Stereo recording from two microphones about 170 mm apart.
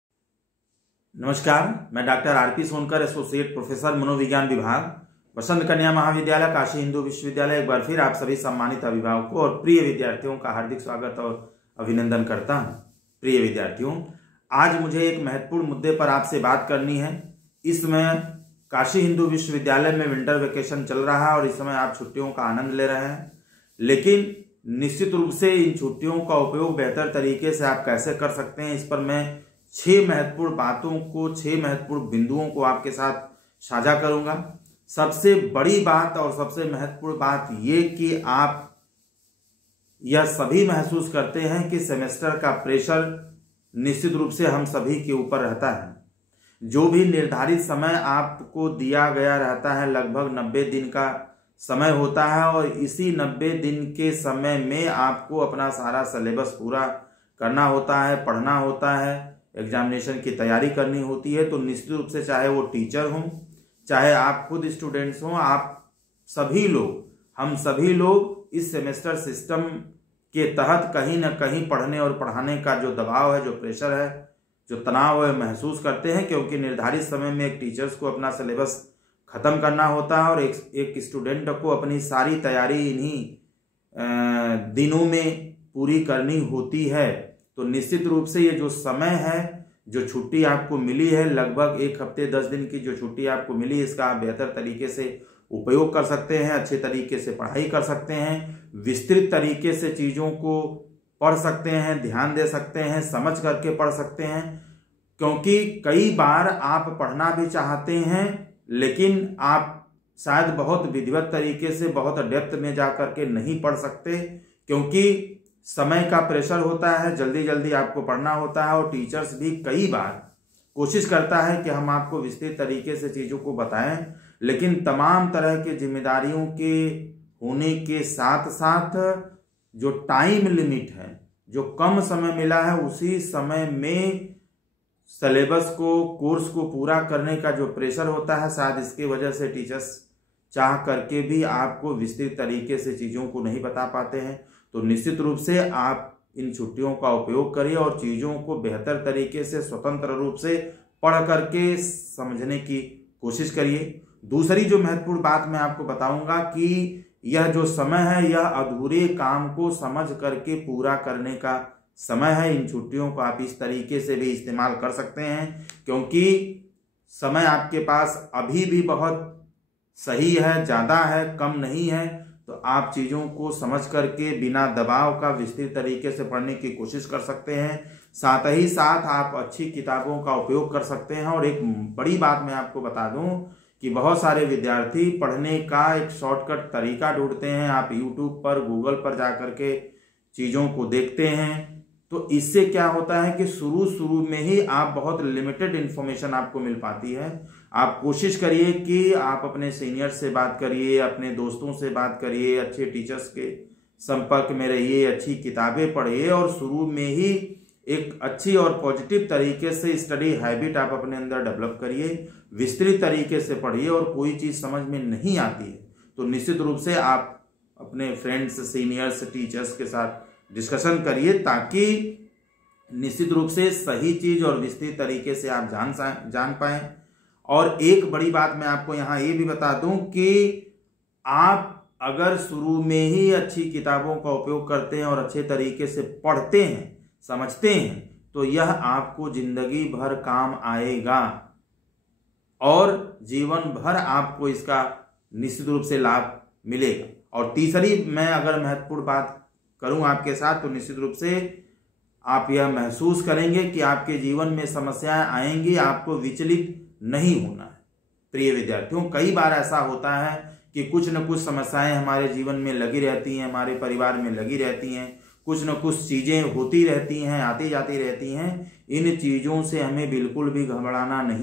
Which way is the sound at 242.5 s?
15° left (ahead or behind).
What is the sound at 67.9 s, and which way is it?
Speech, 15° left (ahead or behind).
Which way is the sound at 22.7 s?
15° left (ahead or behind).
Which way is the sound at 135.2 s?
15° left (ahead or behind).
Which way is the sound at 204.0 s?
15° left (ahead or behind).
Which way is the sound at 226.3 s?
15° left (ahead or behind).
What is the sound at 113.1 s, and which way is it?
Speech, 15° left (ahead or behind).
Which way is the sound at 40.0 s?
15° left (ahead or behind).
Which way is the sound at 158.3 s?
15° left (ahead or behind).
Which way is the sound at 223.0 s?
15° left (ahead or behind).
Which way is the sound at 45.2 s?
15° left (ahead or behind).